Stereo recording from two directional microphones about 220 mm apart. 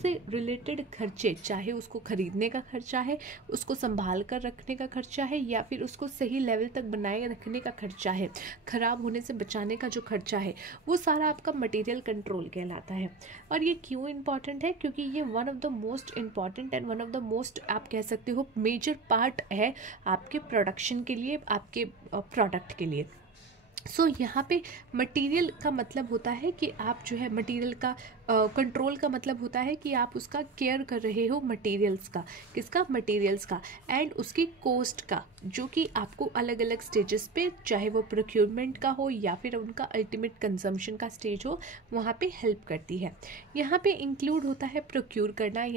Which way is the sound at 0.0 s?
30° right (ahead or behind).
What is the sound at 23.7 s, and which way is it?
Speech, 40° right (ahead or behind).